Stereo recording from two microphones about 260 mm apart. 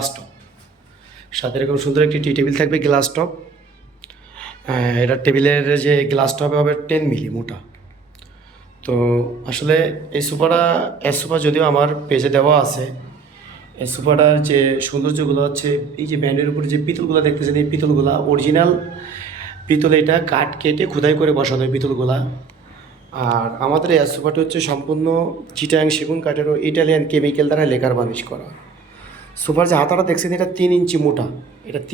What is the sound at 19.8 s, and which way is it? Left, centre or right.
Speech, right.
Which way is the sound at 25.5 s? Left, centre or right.
Centre.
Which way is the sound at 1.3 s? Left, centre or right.
Centre.